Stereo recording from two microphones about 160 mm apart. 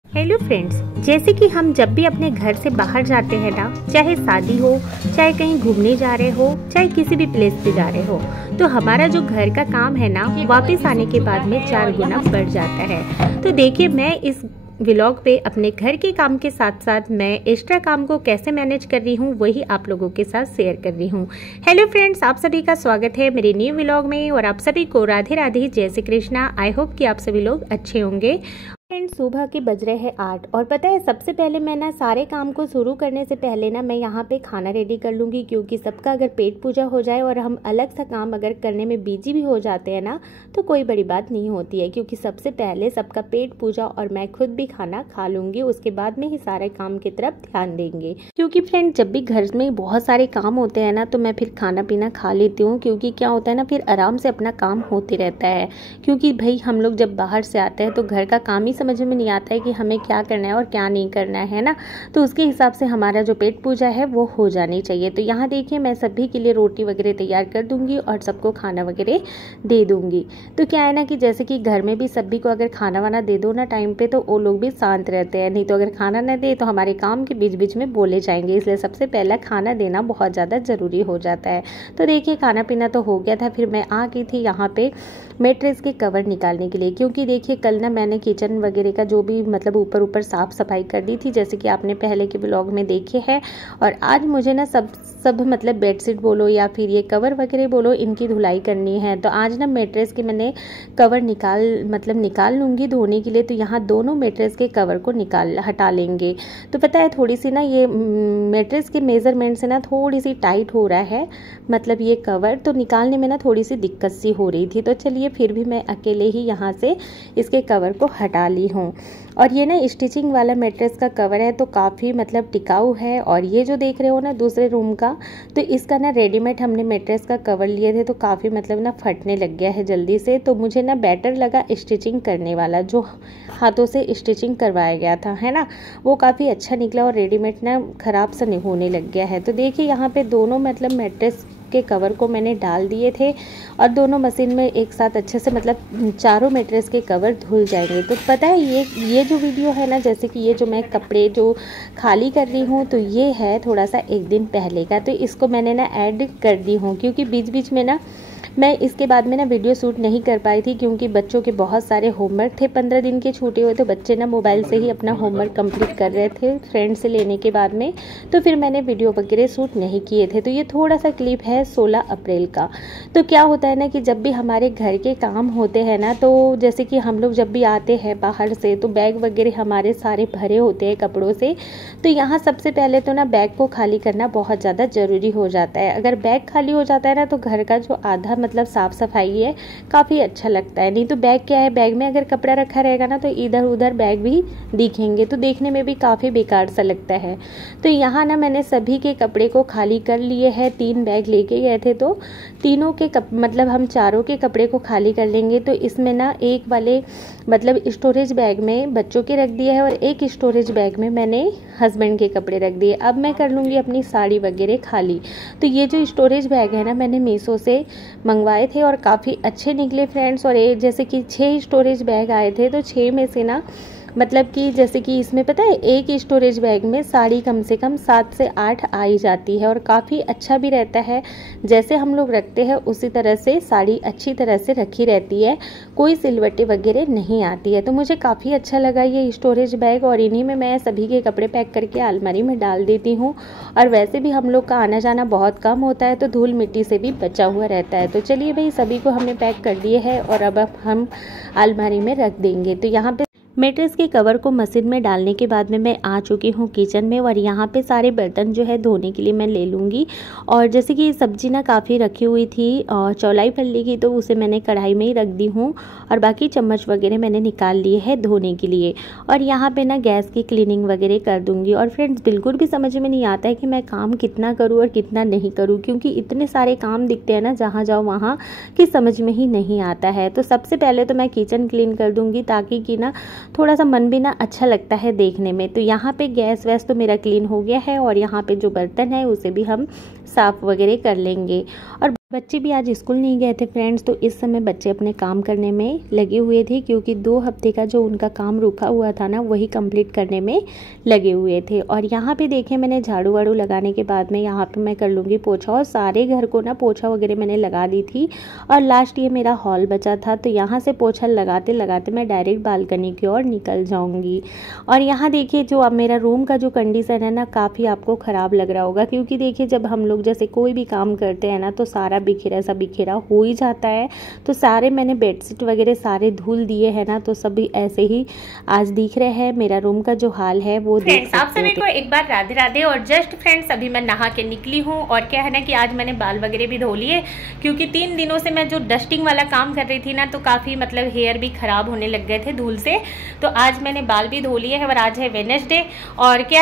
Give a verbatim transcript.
Hello friends, जैसे कि हम जब भी अपने घर से बाहर जाते हैं ना, चाहे शादी हो, चाहे कहीं घूमने जा रहे हो, चाहे किसी भी प्लेस पे जा रहे हो, तो हमारा जो घर का काम है ना, वापस आने के बाद में चार गुना बढ़ जाता है। तो देखिए, मैं इस व्लॉग पे अपने घर के काम के साथ साथ मैं एक्स्ट्रा काम को कैसे मैनेज कर रही हूँ वही आप लोगों के साथ शेयर कर रही हूँ। हेलो फ्रेंड्स, आप सभी का स्वागत है मेरे न्यू व्लॉग में और आप सभी को राधे राधे, जय श्री कृष्णा। आई होप कि आप सभी लोग अच्छे होंगे। फ्रेंड्स, सुबह के बज रहे हैं आठ और पता है सबसे पहले मैं ना सारे काम को शुरू करने से पहले ना मैं यहाँ पे खाना रेडी कर लूँगी, क्योंकि सबका अगर पेट पूजा हो जाए और हम अलग सा काम अगर करने में बिजी भी हो जाते हैं ना तो कोई बड़ी बात नहीं होती है, क्योंकि सबसे पहले सबका पेट पूजा और मैं खुद भी खाना खा लूँगी, उसके बाद में ही सारे काम की तरफ ध्यान देंगे। क्योंकि फ्रेंड जब भी घर में बहुत सारे काम होते हैं ना तो मैं फिर खाना पीना खा लेती हूँ, क्योंकि क्या होता है ना फिर आराम से अपना काम होते रहता है। क्योंकि भाई हम लोग जब बाहर से आते हैं तो घर का काम ही समझ में नहीं आता है कि हमें क्या करना है और क्या नहीं करना है ना, तो उसके हिसाब से हमारा जो पेट पूजा है वो हो जानी चाहिए। तो यहाँ देखिए मैं सभी के लिए रोटी वगैरह तैयार कर दूंगी और सबको खाना वगैरह दे दूंगी। तो क्या है ना कि जैसे कि घर में भी सभी को अगर खाना वाना दे दो ना टाइम पे तो वो लोग भी शांत रहते हैं, नहीं तो अगर खाना ना दे तो हमारे काम के बीच बीच में बोले जाएंगे, इसलिए सबसे पहला खाना देना बहुत ज़्यादा ज़रूरी हो जाता है। तो देखिए खाना पीना तो हो गया था, फिर मैं आ गई थी यहाँ पे मैट्रेस के कवर निकालने के लिए, क्योंकि देखिए कल ना मैंने किचन वगैरह का जो भी मतलब ऊपर ऊपर साफ सफाई कर दी थी, जैसे कि आपने पहले के व्लॉग में देखे है। और आज मुझे ना सब सब मतलब बेडशीट बोलो या फिर ये कवर वगैरह बोलो, इनकी धुलाई करनी है। तो आज ना मैट्रेस के मैंने कवर निकाल मतलब निकाल लूँगी धोने के लिए। तो यहाँ दोनों मैट्रेस के कवर को निकाल हटा लेंगे। तो पता है थोड़ी सी ना ये मैट्रेस के मेज़रमेंट से ना थोड़ी सी टाइट हो रहा है, मतलब ये कवर तो निकालने में ना थोड़ी सी दिक्कत सी हो रही थी। तो चलिए फिर भी मैं अकेले ही यहाँ से इसके कवर को हटा ली हूँ। और ये ना स्टिचिंग वाला मैट्रेस का कवर है तो काफ़ी मतलब टिकाऊ है। और ये जो देख रहे हो ना दूसरे रूम का, तो इसका ना रेडीमेड हमने मैट्रेस का कवर लिए थे तो काफ़ी मतलब ना फटने लग गया है जल्दी से। तो मुझे ना बेटर लगा स्टिचिंग करने वाला, जो हाथों से स्टिचिंग करवाया गया था है ना, वो काफ़ी अच्छा निकला और रेडीमेड ना ख़राब सा नहीं होने लग गया है। तो देखिए यहाँ पे दोनों मतलब मैट्रेस के कवर को मैंने डाल दिए थे और दोनों मशीन में एक साथ अच्छे से मतलब चारों मैट्रेस के कवर धुल जाएंगे। तो पता है ये ये जो वीडियो है ना, जैसे कि ये जो मैं कपड़े जो खाली कर रही हूँ तो ये है थोड़ा सा एक दिन पहले का, तो इसको मैंने ना ऐड कर दी हूँ, क्योंकि बीच बीच में ना मैं इसके बाद में ना वीडियो शूट नहीं कर पाई थी, क्योंकि बच्चों के बहुत सारे होमवर्क थे, पंद्रह दिन के छूटे हुए, तो बच्चे ना मोबाइल से ही अपना होमवर्क कंप्लीट कर रहे थे फ्रेंड से लेने के बाद में, तो फिर मैंने वीडियो वगैरह शूट नहीं किए थे। तो ये थोड़ा सा क्लिप है सोलह अप्रैल का। तो क्या होता है ना कि जब भी हमारे घर के काम होते हैं ना, तो जैसे कि हम लोग जब भी आते हैं बाहर से तो बैग वगैरह हमारे सारे भरे होते हैं कपड़ों से, तो यहाँ सबसे पहले तो ना बैग को खाली करना बहुत ज़्यादा ज़रूरी हो जाता है। अगर बैग खाली हो जाता है ना तो घर का जो आधा मतलब साफ़ सफाई है काफ़ी अच्छा लगता है। नहीं तो बैग क्या है, बैग में अगर कपड़ा रखा रहेगा ना तो इधर उधर बैग भी दिखेंगे तो देखने में भी काफ़ी बेकार सा लगता है। तो यहाँ ना मैंने सभी के कपड़े को खाली कर लिए है। तीन बैग लेके गए थे तो तीनों के कप मतलब हम चारों के कपड़े को खाली कर लेंगे। तो इसमें ना एक वाले मतलब स्टोरेज बैग में बच्चों के रख दिया है और एक स्टोरेज बैग में मैंने हस्बैंड के कपड़े रख दिए। अब मैं कर लूँगी अपनी साड़ी वगैरह खाली। तो ये जो स्टोरेज बैग है ना मैंने मीशो से मंगवाए थे और काफ़ी अच्छे निकले फ्रेंड्स। और ये जैसे कि छः स्टोरेज बैग आए थे तो छः में से ना मतलब कि जैसे कि इसमें पता है एक स्टोरेज बैग में साड़ी कम से कम सात से आठ आ ही जाती है और काफ़ी अच्छा भी रहता है। जैसे हम लोग रखते हैं उसी तरह से साड़ी अच्छी तरह से रखी रहती है, कोई सिलवटें वगैरह नहीं आती है। तो मुझे काफ़ी अच्छा लगा ये स्टोरेज बैग और इन्हीं में मैं सभी के कपड़े पैक करके अलमारी में डाल देती हूँ। और वैसे भी हम लोग का आना जाना बहुत कम होता है तो धूल मिट्टी से भी बचा हुआ रहता है। तो चलिए भाई सभी को हमने पैक कर दिए है और अब हम अलमारी में रख देंगे। तो यहाँ पे मैट्रेस के कवर को मशीन में डालने के बाद में मैं आ चुकी हूँ किचन में और यहाँ पे सारे बर्तन जो है धोने के लिए मैं ले लूँगी। और जैसे कि सब्जी ना काफ़ी रखी हुई थी और चौलाई पल्ली की तो उसे मैंने कढ़ाई में ही रख दी हूँ और बाकी चम्मच वगैरह मैंने निकाल लिए है धोने के लिए। और यहाँ पे ना गैस की क्लीनिंग वगैरह कर दूँगी। और फ्रेंड्स बिल्कुल भी समझ में नहीं आता है कि मैं काम कितना करूँ और कितना नहीं करूँ, क्योंकि इतने सारे काम दिखते हैं ना जहाँ जाओ वहाँ कि समझ में ही नहीं आता है। तो सबसे पहले तो मैं किचन क्लीन कर दूँगी ताकि कि ना थोड़ा सा मन भी ना अच्छा लगता है देखने में। तो यहाँ पे गैस वैस तो मेरा क्लीन हो गया है और यहाँ पे जो बर्तन है उसे भी हम साफ़ वगैरह कर लेंगे। और बच्चे भी आज स्कूल नहीं गए थे फ्रेंड्स, तो इस समय बच्चे अपने काम करने में लगे हुए थे क्योंकि दो हफ्ते का जो उनका काम रुका हुआ था ना वही कंप्लीट करने में लगे हुए थे। और यहाँ पे देखें मैंने झाड़ू वाड़ू लगाने के बाद में यहाँ पे मैं कर लूँगी पोछा और सारे घर को ना पोछा वगैरह मैंने लगा दी थी। और लास्ट ये मेरा हॉल बचा था तो यहाँ से पोछा लगाते लगाते मैं डायरेक्ट बालकनी की ओर निकल जाऊँगी। और यहाँ देखिए जो अब मेरा रूम का जो कंडीशन है ना काफ़ी आपको ख़राब लग रहा होगा, क्योंकि देखिए जब हम लोग जैसे कोई भी काम करते हैं ना तो सारा बिखेरा सा बिखेरा हो ही जाता है। तो सारे मैंने बेडशीट वगैरह सारे धुल दिए हैं ना तो सभी ऐसे ही आज दिख रहे हैं। मेरा रूम का जो हाल है वो देख सकते हैं। आप सभी को एक बार राधे राधे। और जस्ट फ्रेंड्स अभी मैं नहा के निकली हूँ और क्या है ना कि आज मैंने बाल वगैरह भी धो लिए, क्योंकि तीन दिनों से मैं जो डस्टिंग वाला काम कर रही थी ना तो काफ़ी मतलब हेयर भी खराब होने लग गए थे धूल से। तो आज मैंने बाल भी धो लिए है और आज है वेडनेसडे और क्या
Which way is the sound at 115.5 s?
25° right (ahead or behind).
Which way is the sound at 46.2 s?
15° right (ahead or behind).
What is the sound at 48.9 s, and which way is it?
A woman's voice, 25° right (ahead or behind).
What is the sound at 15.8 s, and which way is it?
A woman's voice, 5° right (ahead or behind).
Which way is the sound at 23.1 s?
5° right (ahead or behind).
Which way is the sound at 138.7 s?
30° right (ahead or behind).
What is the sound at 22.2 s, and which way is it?
A woman's voice, centre (ahead or behind).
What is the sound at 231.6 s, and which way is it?
A woman's voice, 25° right (ahead or behind).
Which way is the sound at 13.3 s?
60° left (ahead or behind).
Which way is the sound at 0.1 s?
10° right (ahead or behind).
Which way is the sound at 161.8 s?
25° right (ahead or behind).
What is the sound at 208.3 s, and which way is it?
A woman's voice, 30° right (ahead or behind).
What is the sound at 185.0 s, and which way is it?
A woman's voice, 25° right (ahead or behind).